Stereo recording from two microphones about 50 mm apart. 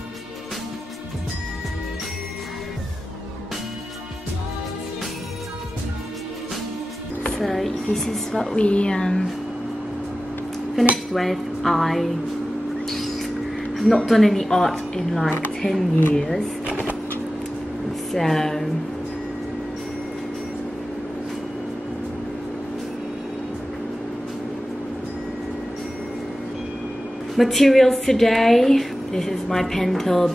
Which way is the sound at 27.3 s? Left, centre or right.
Centre.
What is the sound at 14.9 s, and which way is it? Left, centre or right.
Speech, centre.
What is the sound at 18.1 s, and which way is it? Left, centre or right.
A woman's voice, centre.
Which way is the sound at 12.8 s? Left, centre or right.
Centre.